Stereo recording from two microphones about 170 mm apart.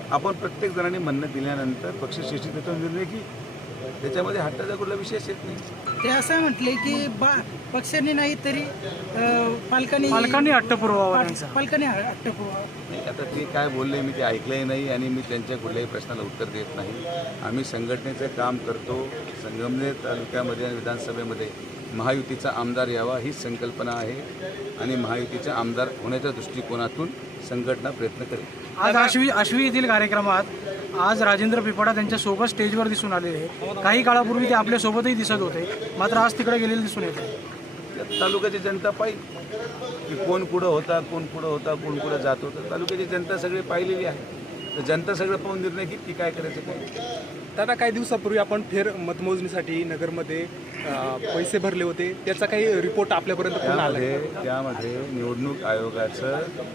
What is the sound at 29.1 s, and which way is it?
A man's voice, 20° left (ahead or behind).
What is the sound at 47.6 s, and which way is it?
Speech, 10° right (ahead or behind).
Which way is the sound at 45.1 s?
5° left (ahead or behind).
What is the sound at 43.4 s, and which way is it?
A man's voice, centre (ahead or behind).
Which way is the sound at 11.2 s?
55° left (ahead or behind).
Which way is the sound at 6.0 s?
65° left (ahead or behind).